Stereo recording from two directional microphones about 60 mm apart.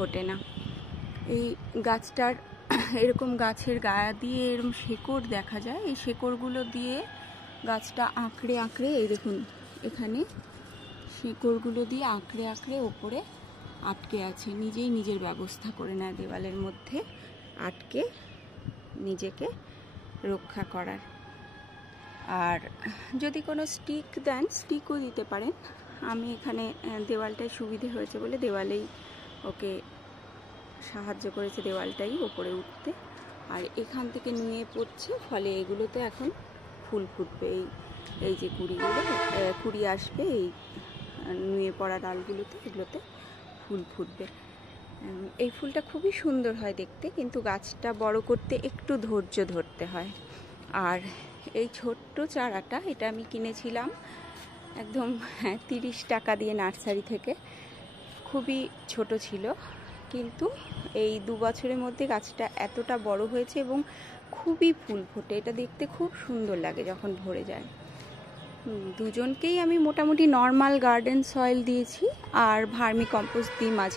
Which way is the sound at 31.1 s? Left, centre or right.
Left.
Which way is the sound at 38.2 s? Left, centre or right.
Left.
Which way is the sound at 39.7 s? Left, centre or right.
Left.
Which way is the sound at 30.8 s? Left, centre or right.
Left.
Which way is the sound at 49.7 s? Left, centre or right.
Left.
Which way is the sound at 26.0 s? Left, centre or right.
Left.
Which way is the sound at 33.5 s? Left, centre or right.
Left.